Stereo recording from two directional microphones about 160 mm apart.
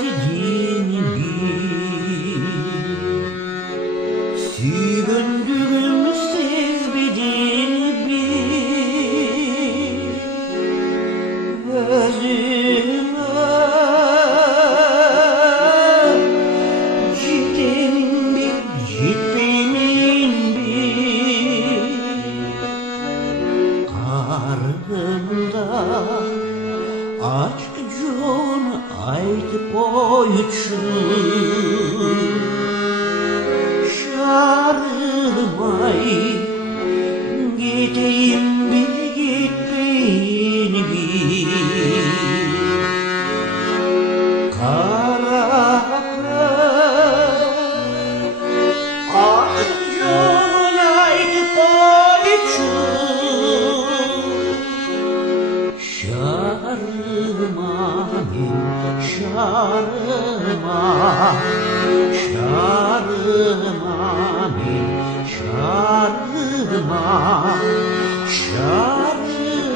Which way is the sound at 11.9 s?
35° right (ahead or behind).